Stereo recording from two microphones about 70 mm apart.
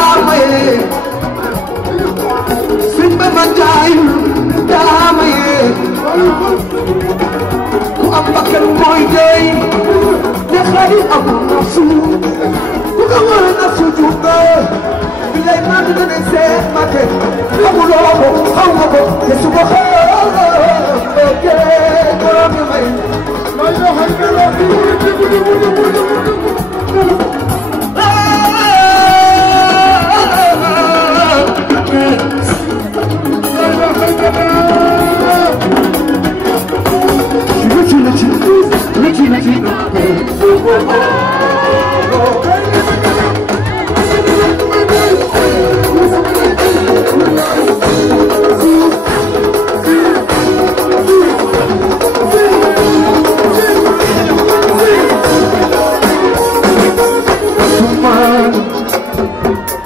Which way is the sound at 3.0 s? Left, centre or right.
Left.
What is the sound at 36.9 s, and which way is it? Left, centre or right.
Music, left.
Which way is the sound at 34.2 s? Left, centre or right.
Left.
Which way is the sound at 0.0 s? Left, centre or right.
Left.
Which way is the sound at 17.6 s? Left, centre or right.
Left.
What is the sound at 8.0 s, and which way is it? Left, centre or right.
Music, left.